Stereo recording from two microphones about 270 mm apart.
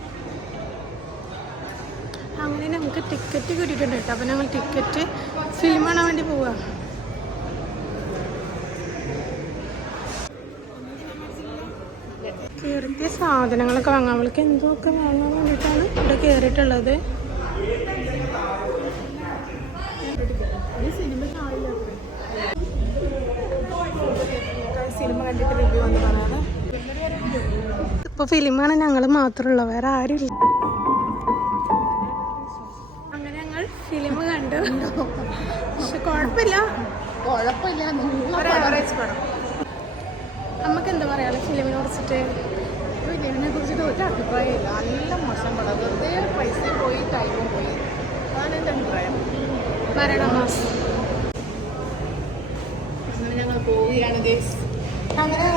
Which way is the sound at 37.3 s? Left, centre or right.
Centre.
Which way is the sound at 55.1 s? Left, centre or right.
Centre.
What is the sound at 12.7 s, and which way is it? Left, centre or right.
A woman's voice, centre.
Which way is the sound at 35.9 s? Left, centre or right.
Centre.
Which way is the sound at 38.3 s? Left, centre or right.
Centre.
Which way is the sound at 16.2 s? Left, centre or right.
Centre.